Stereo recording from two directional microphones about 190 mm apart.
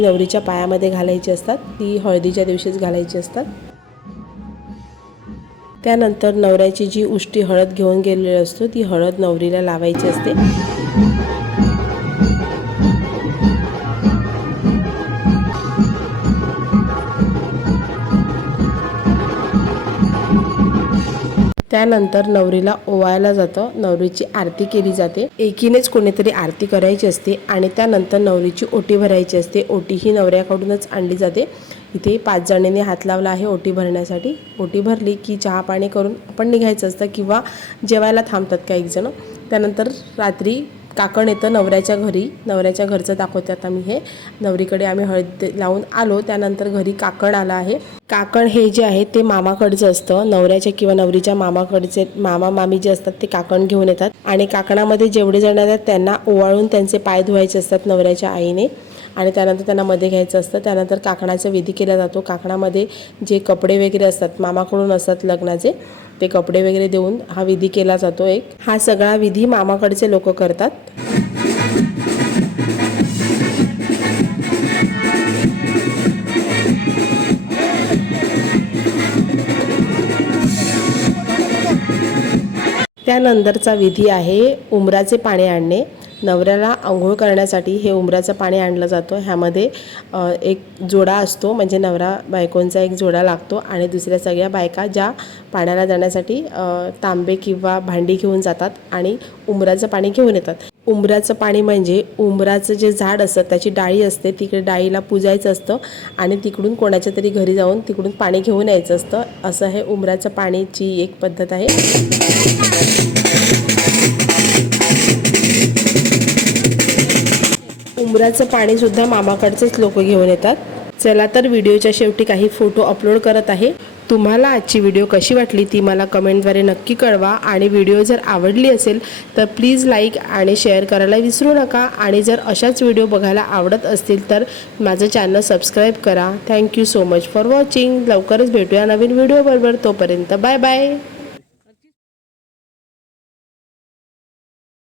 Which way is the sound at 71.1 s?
60° left (ahead or behind).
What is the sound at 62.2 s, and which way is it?
A woman's voice, 25° left (ahead or behind).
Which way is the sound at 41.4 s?
25° left (ahead or behind).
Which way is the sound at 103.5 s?
30° left (ahead or behind).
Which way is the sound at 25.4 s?
40° left (ahead or behind).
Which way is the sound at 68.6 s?
35° left (ahead or behind).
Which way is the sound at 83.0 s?
35° left (ahead or behind).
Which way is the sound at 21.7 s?
40° left (ahead or behind).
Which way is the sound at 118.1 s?
40° left (ahead or behind).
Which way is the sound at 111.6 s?
50° right (ahead or behind).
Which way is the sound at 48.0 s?
45° left (ahead or behind).